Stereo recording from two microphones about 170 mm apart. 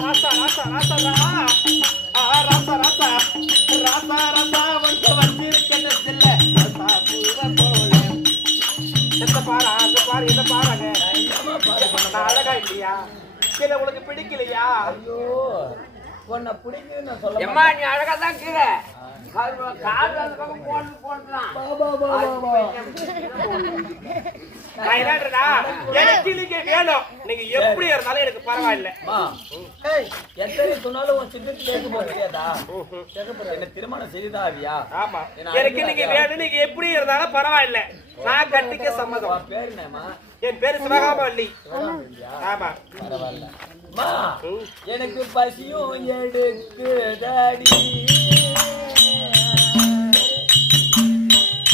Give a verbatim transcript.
రాసా రాసా రాసా రా రాసా రాసా ராசா ராசா வந்து வந்திருக்கிற செல்ல ராசா பூர போல செத்த பாரா அங்க பாரு இத பாருங்க நான் அழகா இல்லையா கீழே உங்களுக்கு பிடிக்கலையா ஐயோ உன்னை பிடிக்குன்னு நான் சொல்ல அம்மா நீ அழகா தான் கீழே கால் கால் அந்த பக்கம் போன் போன்றான் பாபா பாபா கைராடா எனக்கு கிளிக்கு வேணும் நீங்க எப்படி இருந்தாலும் எனக்கு பரவாயில்லை ஏய் எத்தனை சொன்னாலும் உன் சித்தத்துக்கு கேட்க போறியாடா கேட்க போற என்ன திருமணம் செய்தாவியா ஆமா எனக்கு நீங்க வேணும் நீங்க எப்படி இருந்தாலும் பரவாயில்லை நான் கட்டிக்க சம்மதம் பேர் என்னமா என் பேரு சிவகாமவல்லி ஆமா பரவாயில்லை மா எனக்கு பசியும் எடுக்குதடி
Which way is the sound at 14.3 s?
20° left (ahead or behind).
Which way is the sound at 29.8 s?
5° right (ahead or behind).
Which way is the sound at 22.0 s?
15° left (ahead or behind).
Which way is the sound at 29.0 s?
25° left (ahead or behind).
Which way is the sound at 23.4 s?
60° right (ahead or behind).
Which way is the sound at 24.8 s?
15° left (ahead or behind).